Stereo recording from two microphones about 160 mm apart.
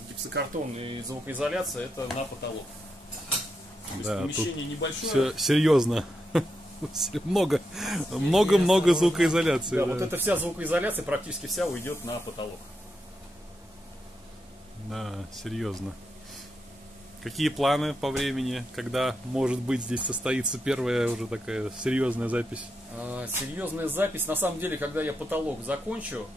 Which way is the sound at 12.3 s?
25° left (ahead or behind).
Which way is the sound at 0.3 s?
90° right.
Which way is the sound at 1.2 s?
10° right (ahead or behind).